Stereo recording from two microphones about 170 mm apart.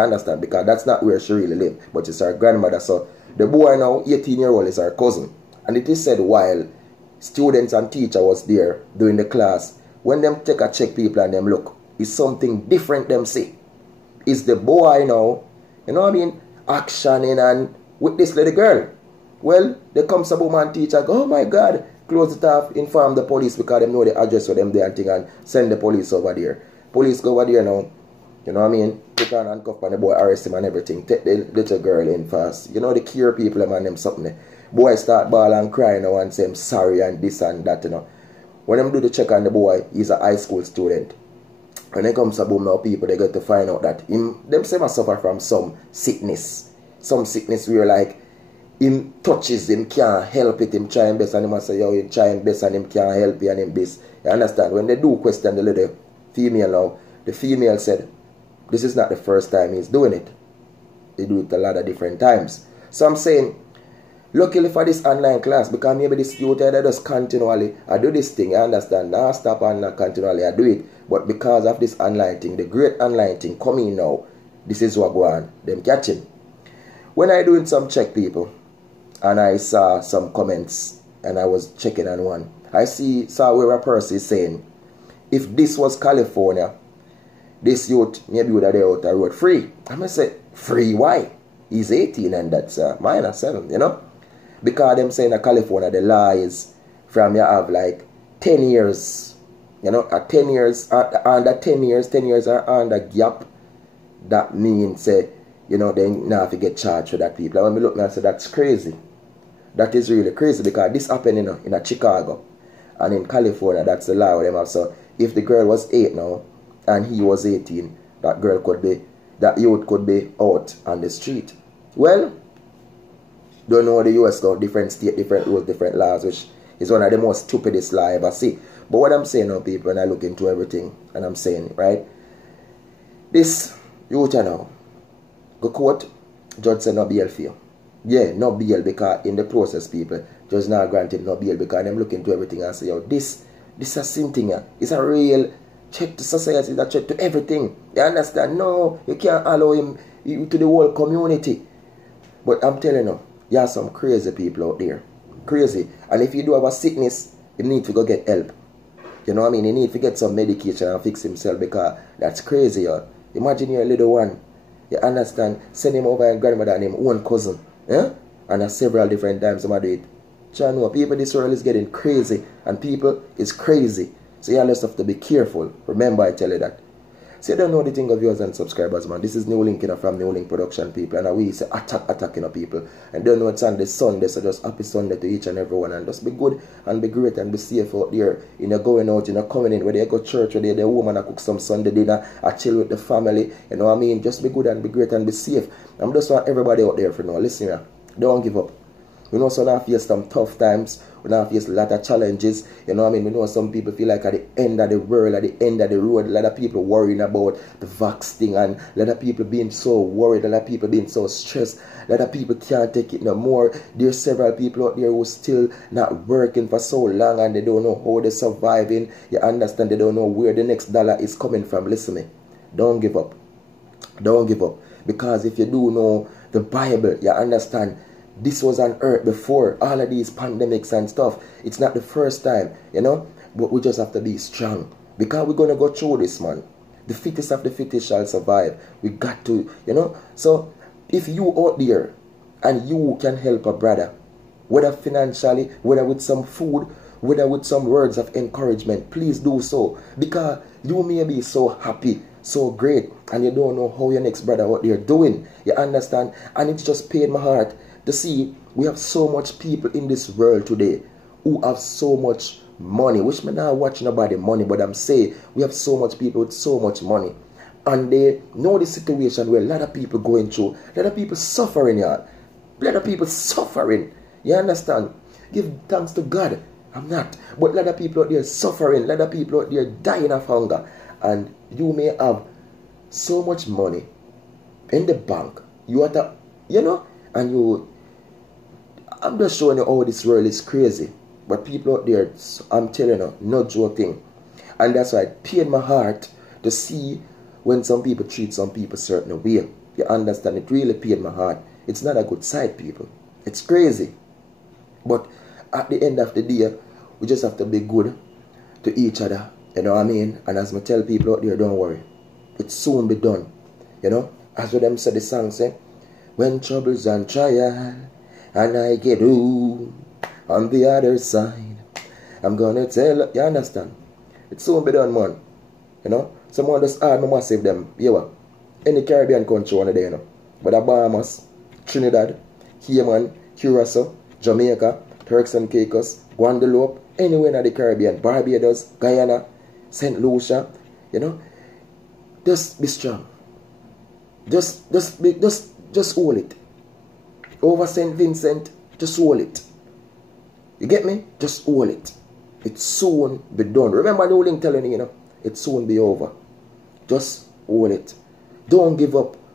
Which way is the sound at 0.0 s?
15° right (ahead or behind).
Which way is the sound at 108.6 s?
5° left (ahead or behind).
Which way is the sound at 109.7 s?
15° right (ahead or behind).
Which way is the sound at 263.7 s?
15° right (ahead or behind).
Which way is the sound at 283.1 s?
20° right (ahead or behind).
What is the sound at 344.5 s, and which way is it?
Speech, 15° right (ahead or behind).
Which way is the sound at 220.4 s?
5° left (ahead or behind).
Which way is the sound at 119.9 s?
15° right (ahead or behind).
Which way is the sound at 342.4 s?
20° right (ahead or behind).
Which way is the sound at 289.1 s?
15° right (ahead or behind).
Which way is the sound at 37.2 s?
15° right (ahead or behind).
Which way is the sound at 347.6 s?
15° right (ahead or behind).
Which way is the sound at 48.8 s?
20° right (ahead or behind).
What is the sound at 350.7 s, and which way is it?
Speech, 15° right (ahead or behind).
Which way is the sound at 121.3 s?
15° right (ahead or behind).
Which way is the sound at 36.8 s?
5° left (ahead or behind).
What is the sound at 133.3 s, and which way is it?
Speech, 15° right (ahead or behind).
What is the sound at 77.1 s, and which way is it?
Speech, 15° right (ahead or behind).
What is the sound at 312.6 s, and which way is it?
Speech, 20° right (ahead or behind).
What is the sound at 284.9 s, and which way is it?
Speech, 20° right (ahead or behind).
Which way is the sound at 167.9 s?
15° right (ahead or behind).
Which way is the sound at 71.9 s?
20° right (ahead or behind).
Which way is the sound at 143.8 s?
15° right (ahead or behind).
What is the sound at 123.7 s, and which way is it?
Speech, 20° right (ahead or behind).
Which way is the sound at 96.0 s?
15° right (ahead or behind).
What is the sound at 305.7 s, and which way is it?
Speech, 15° right (ahead or behind).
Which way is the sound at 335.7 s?
10° right (ahead or behind).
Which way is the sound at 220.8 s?
15° right (ahead or behind).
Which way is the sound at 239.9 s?
15° right (ahead or behind).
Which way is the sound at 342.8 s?
20° right (ahead or behind).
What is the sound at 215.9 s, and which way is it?
Speech, 15° right (ahead or behind).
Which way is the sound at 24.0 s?
20° right (ahead or behind).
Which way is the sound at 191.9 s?
15° right (ahead or behind).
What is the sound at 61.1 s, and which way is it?
Speech, 15° right (ahead or behind).